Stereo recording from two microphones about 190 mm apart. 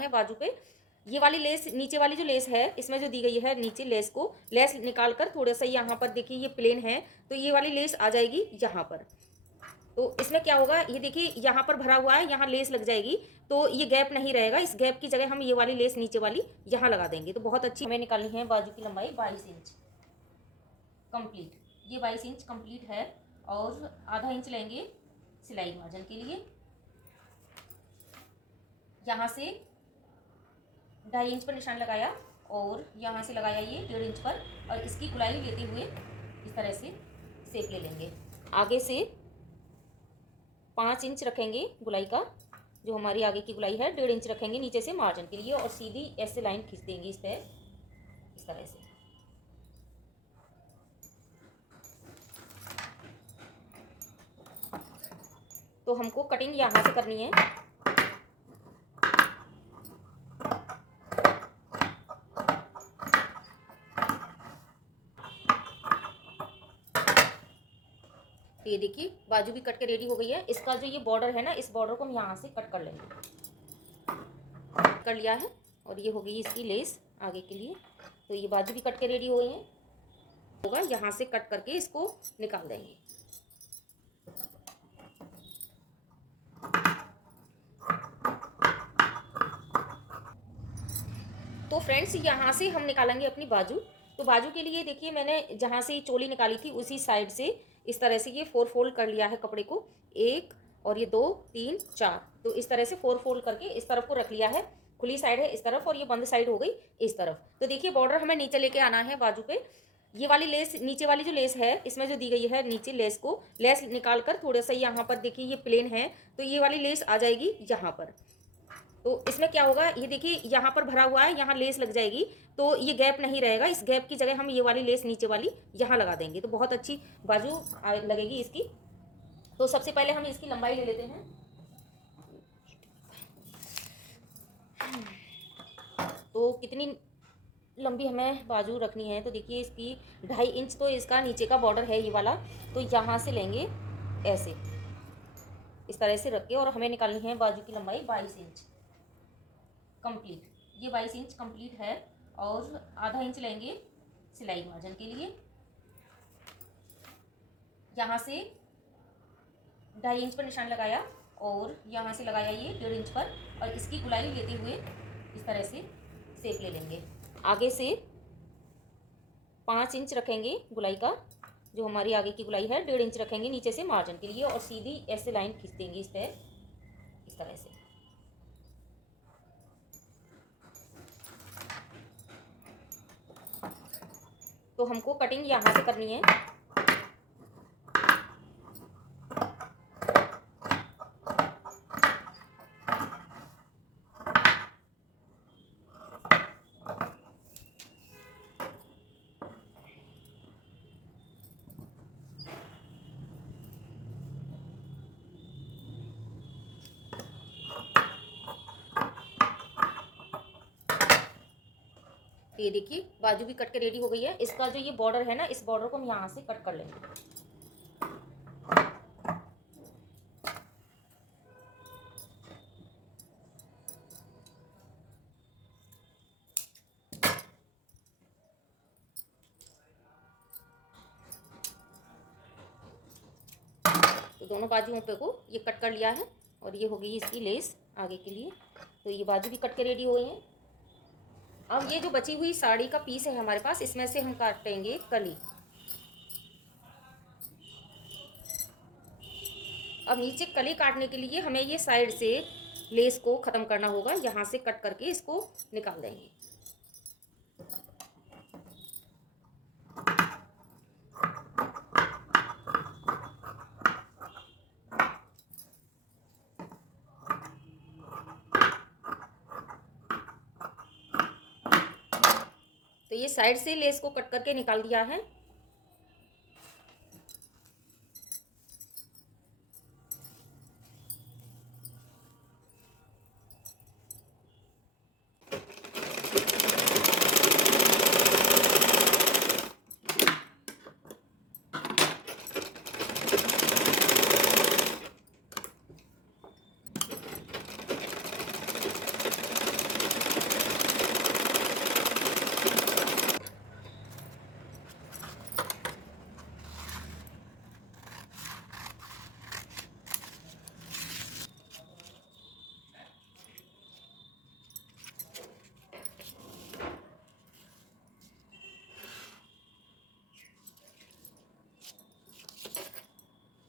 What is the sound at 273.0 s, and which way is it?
A woman's voice, 40° left (ahead or behind).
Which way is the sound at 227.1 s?
10° right (ahead or behind).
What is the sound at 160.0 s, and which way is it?
A woman's voice, 40° left (ahead or behind).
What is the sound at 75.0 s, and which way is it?
Speech, 40° left (ahead or behind).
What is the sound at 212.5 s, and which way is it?
A woman's voice, 45° left (ahead or behind).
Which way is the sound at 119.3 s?
40° left (ahead or behind).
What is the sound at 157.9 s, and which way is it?
A woman's voice, 35° left (ahead or behind).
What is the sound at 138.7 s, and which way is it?
A woman's voice, 35° left (ahead or behind).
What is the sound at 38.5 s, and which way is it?
A woman's voice, 35° left (ahead or behind).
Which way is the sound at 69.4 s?
50° left (ahead or behind).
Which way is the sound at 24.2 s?
Centre (ahead or behind).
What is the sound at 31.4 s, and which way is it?
A woman's voice, 40° left (ahead or behind).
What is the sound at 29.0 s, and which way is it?
A woman's voice, 40° left (ahead or behind).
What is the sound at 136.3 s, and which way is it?
A woman's voice, 35° left (ahead or behind).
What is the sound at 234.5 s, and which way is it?
Speech, 40° left (ahead or behind).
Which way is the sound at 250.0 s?
50° left (ahead or behind).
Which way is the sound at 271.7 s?
15° right (ahead or behind).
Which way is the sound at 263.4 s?
20° right (ahead or behind).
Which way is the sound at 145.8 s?
35° left (ahead or behind).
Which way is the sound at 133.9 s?
45° left (ahead or behind).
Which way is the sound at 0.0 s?
45° left (ahead or behind).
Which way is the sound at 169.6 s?
35° left (ahead or behind).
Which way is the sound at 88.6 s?
15° right (ahead or behind).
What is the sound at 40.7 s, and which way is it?
A woman's voice, 35° left (ahead or behind).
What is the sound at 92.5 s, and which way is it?
A woman's voice, 45° left (ahead or behind).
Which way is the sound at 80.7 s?
40° left (ahead or behind).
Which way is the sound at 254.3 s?
40° left (ahead or behind).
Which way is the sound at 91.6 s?
40° left (ahead or behind).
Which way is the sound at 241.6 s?
45° left (ahead or behind).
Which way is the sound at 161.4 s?
20° left (ahead or behind).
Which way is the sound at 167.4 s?
35° left (ahead or behind).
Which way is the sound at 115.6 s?
40° left (ahead or behind).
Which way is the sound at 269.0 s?
5° right (ahead or behind).